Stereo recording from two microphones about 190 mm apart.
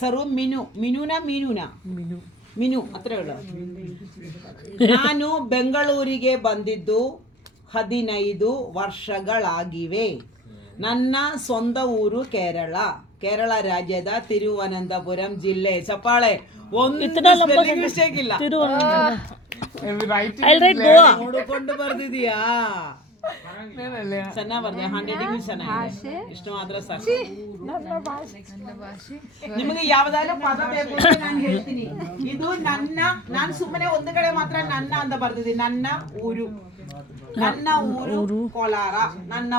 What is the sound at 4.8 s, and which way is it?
Speech, 30° left (ahead or behind).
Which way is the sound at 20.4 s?
35° left (ahead or behind).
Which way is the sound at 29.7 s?
30° left (ahead or behind).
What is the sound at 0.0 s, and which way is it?
Speech, 30° left (ahead or behind).